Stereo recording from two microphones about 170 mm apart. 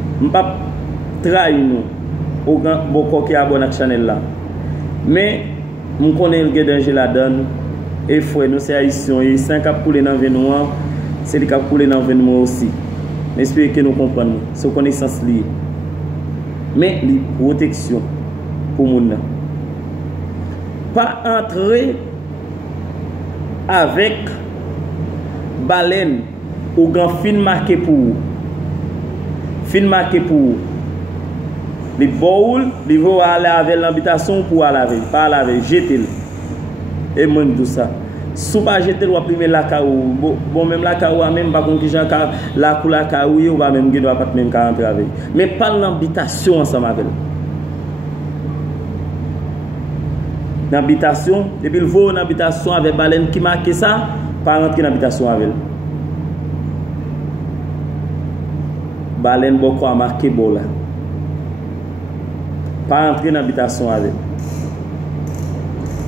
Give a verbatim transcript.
m'pas trahir nous aucun beaucoup qui abonne à la chaîne là mais nous connaissons le danger là-dedans et frère nous c'est haïtien et cinq cap couler dans vénoir c'est le cap couler dans vénoir aussi j'espère que nous comprenons ce connaissance liée mais les protection pour moun pas entrer avec baleine ou grand film marqué pour film marqué pour les bowl les vont aller avec l'habitation pour aller pas aller jeter et moi tout ça sous pas jeter ou primer la caou bon même la caou même pas qui gens la pour la caou ou pas même qui doit pas même rentrer avec mais pas l'habitation ensemble avec l'habitation depuis le vol en habitation avec baleine qui marque ça pas rentrer dans l'habitation avec baleine beaucoup a marqué bon là pas entrer dans l'habitation avec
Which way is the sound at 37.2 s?
15° left (ahead or behind).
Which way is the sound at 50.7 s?
15° left (ahead or behind).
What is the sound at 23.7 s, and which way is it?
A man's voice, 15° left (ahead or behind).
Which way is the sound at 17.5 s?
15° left (ahead or behind).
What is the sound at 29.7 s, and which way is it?
A man's voice, 15° left (ahead or behind).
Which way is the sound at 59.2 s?
15° left (ahead or behind).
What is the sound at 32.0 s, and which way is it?
A man's voice, 10° left (ahead or behind).